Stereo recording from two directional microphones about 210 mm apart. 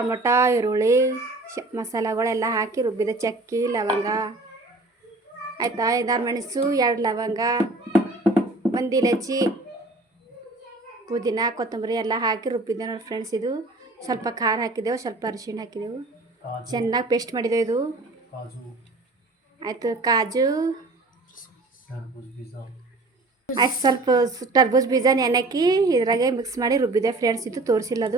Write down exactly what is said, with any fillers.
Tomato ಈರುಳ್ಳಿ ಶ ಮಸಾಲೆಗಳೆಲ್ಲ ಹಾಕಿ ರುಬ್ಬಿದ ಚಕ್ಕೆ ಲವಂಗ ಆಯಿತಾ, ಐದಾರು ಮೆಣಸು, ಎರಡು ಲವಂಗ, ಒಂದು ಇಲಚಿ, ಪುದೀನ ಕೊತ್ತಂಬರಿ ಎಲ್ಲ ಹಾಕಿ ರುಬ್ಬಿದ್ದೆ ನೋಡಿ ಫ್ರೆಂಡ್ಸ್. ಇದು ಸ್ವಲ್ಪ ಖಾರ ಹಾಕಿದೆವು, ಸ್ವಲ್ಪ ಅರಿಶಿಣ ಹಾಕಿದೆವು, ಚೆನ್ನಾಗಿ ಪೇಸ್ಟ್ ಮಾಡಿದೆವು. ಇದು ಆಯಿತು. ಕಾಜು ಆಯ್ತು, ಸ್ವಲ್ಪ ಟರ್ಬೂಜ್ ಬೀಜ ನೆನಕಿ ಇದ್ರಾಗೆ ಮಿಕ್ಸ್ ಮಾಡಿ ರುಬ್ಬಿದೆ ಫ್ರೆಂಡ್ಸ್. ಇದು ತೋರಿಸಿಲ್ಲ ಅದು.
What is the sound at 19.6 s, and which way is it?
A woman's voice, 15° right (ahead or behind).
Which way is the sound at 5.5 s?
15° right (ahead or behind).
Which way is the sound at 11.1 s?
15° right (ahead or behind).